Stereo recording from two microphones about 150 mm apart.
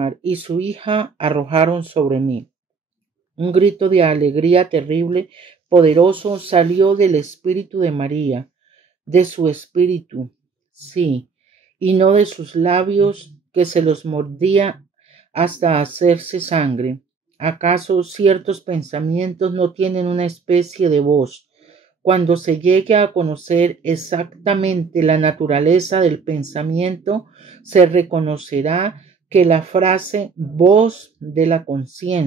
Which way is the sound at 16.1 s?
45° right (ahead or behind).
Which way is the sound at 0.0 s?
40° right (ahead or behind).